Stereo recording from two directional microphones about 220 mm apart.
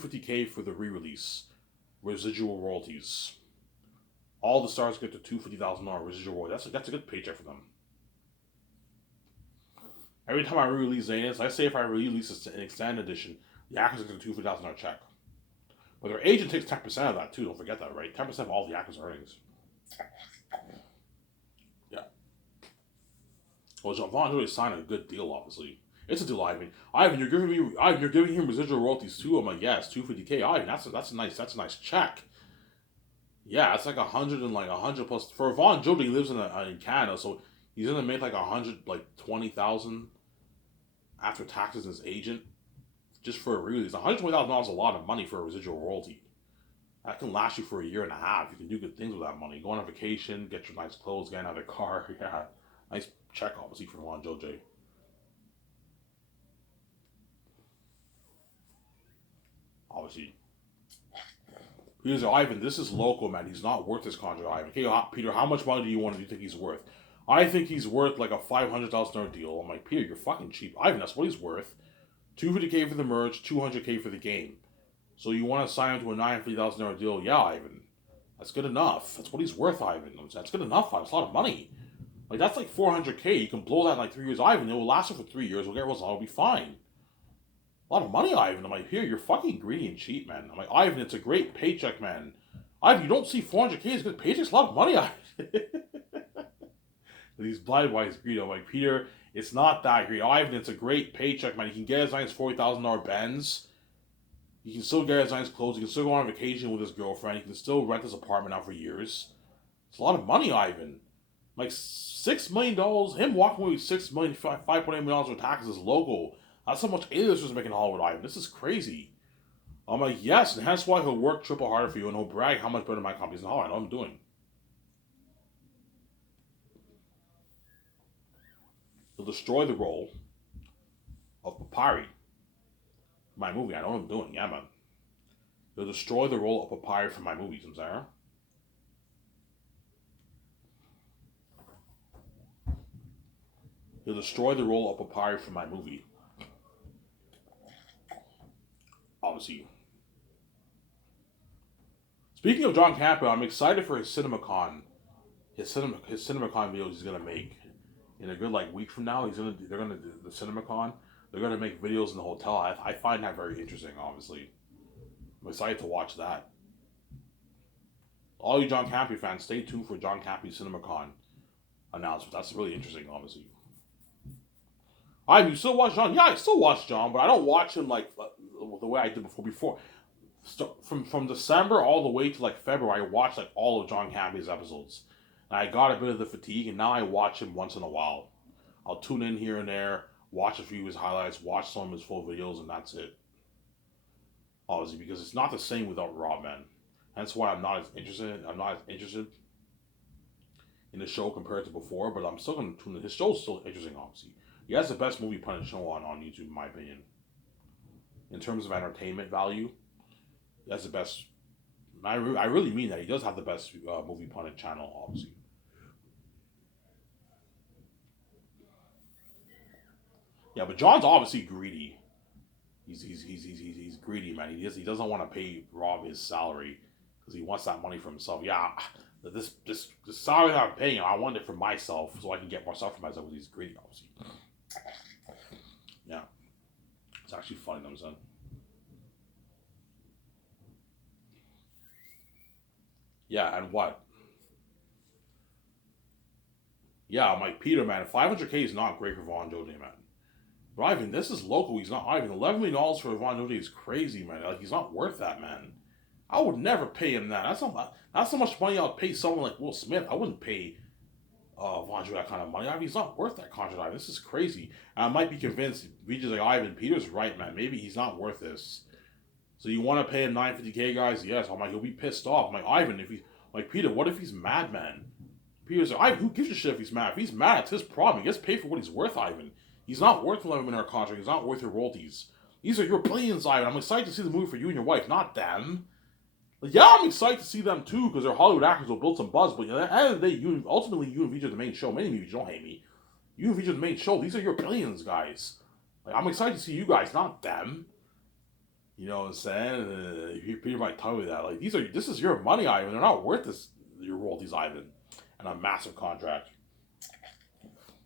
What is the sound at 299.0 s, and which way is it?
Speech, 20° left (ahead or behind).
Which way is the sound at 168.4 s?
20° left (ahead or behind).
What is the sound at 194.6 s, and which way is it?
Speech, 20° left (ahead or behind).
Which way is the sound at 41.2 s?
25° left (ahead or behind).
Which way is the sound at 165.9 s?
20° left (ahead or behind).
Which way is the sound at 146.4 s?
20° left (ahead or behind).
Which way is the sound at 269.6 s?
20° left (ahead or behind).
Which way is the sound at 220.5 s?
20° left (ahead or behind).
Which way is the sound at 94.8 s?
20° left (ahead or behind).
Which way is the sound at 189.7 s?
20° left (ahead or behind).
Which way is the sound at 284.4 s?
20° left (ahead or behind).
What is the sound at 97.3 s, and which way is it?
Speech, 20° left (ahead or behind).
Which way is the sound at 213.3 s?
20° left (ahead or behind).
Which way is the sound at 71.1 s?
20° left (ahead or behind).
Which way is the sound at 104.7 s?
20° left (ahead or behind).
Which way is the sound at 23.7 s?
25° left (ahead or behind).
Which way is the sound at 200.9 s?
20° left (ahead or behind).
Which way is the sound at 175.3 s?
20° left (ahead or behind).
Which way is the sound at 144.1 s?
20° left (ahead or behind).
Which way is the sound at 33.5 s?
25° left (ahead or behind).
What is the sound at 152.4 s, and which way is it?
Speech, 20° left (ahead or behind).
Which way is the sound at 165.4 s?
20° left (ahead or behind).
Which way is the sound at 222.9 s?
20° left (ahead or behind).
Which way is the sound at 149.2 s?
20° left (ahead or behind).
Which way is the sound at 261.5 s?
20° left (ahead or behind).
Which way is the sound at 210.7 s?
20° left (ahead or behind).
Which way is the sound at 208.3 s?
25° left (ahead or behind).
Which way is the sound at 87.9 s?
20° left (ahead or behind).